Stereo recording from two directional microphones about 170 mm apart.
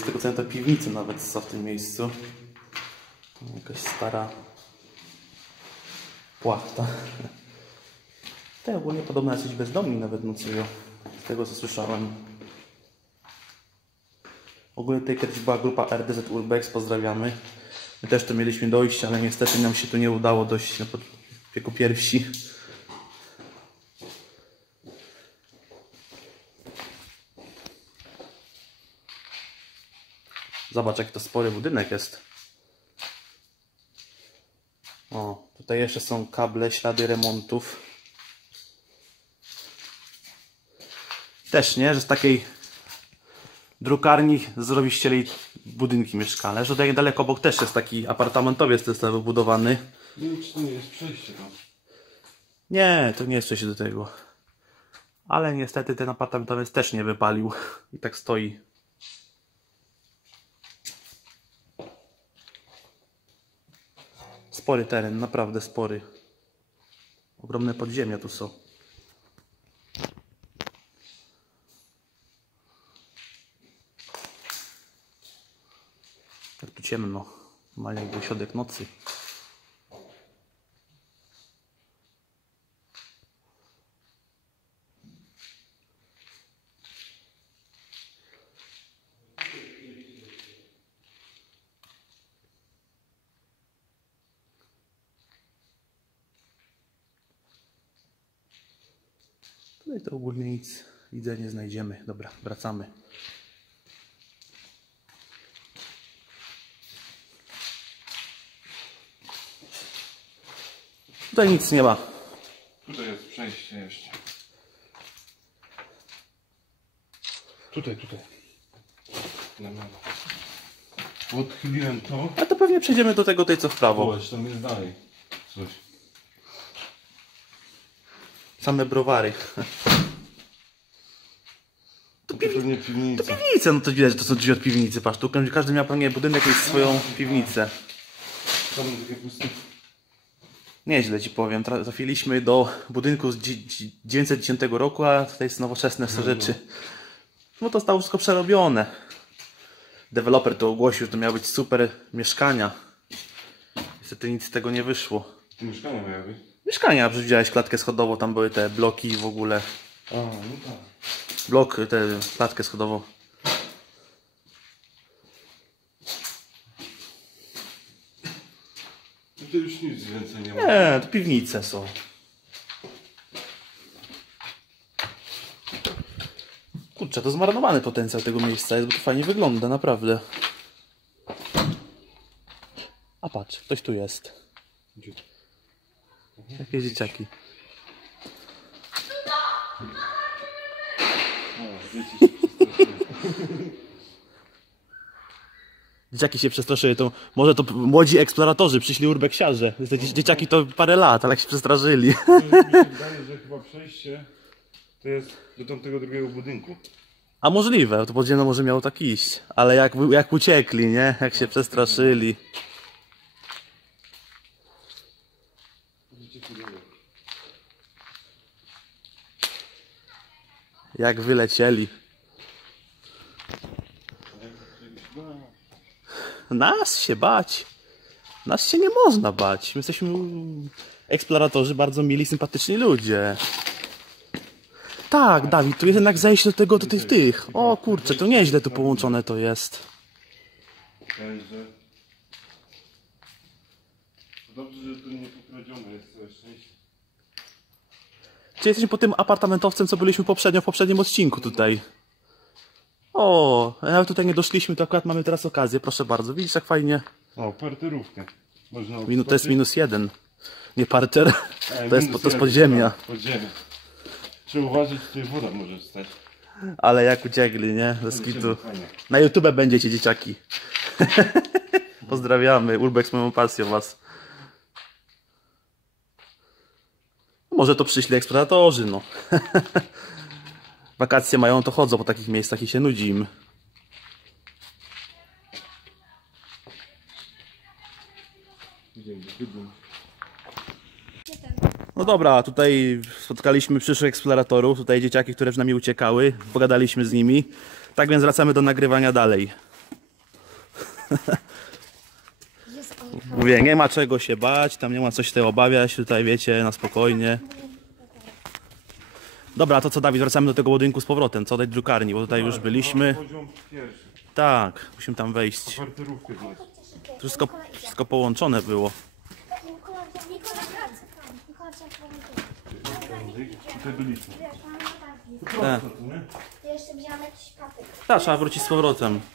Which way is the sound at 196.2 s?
30° right (ahead or behind).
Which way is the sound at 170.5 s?
10° right (ahead or behind).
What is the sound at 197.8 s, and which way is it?
Speech, 20° right (ahead or behind).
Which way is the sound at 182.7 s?
35° right (ahead or behind).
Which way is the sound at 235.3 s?
30° right (ahead or behind).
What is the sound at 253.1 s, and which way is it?
Speech, 20° right (ahead or behind).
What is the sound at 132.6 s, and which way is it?
Speech, 55° left (ahead or behind).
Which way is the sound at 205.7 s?
65° right (ahead or behind).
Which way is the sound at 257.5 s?
45° right (ahead or behind).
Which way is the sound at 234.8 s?
25° right (ahead or behind).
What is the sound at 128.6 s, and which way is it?
Speech, 20° right (ahead or behind).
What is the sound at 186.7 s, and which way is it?
Speech, 20° right (ahead or behind).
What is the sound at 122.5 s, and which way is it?
Speech, 20° right (ahead or behind).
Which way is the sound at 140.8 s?
10° right (ahead or behind).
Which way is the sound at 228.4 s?
30° right (ahead or behind).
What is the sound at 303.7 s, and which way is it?
Speech, 20° right (ahead or behind).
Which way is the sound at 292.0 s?
25° right (ahead or behind).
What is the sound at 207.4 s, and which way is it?
Speech, 30° right (ahead or behind).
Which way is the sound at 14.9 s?
20° right (ahead or behind).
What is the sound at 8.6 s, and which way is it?
Speech, 20° right (ahead or behind).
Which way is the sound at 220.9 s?
20° right (ahead or behind).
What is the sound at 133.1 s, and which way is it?
Speech, 10° right (ahead or behind).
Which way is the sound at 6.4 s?
20° right (ahead or behind).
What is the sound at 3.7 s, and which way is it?
Speech, 15° right (ahead or behind).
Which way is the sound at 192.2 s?
25° right (ahead or behind).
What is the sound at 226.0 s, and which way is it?
Speech, 25° right (ahead or behind).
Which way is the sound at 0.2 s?
15° right (ahead or behind).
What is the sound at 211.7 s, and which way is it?
Speech, 30° right (ahead or behind).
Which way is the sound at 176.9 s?
25° right (ahead or behind).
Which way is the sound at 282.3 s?
30° right (ahead or behind).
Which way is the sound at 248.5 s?
30° right (ahead or behind).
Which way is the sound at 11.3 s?
20° right (ahead or behind).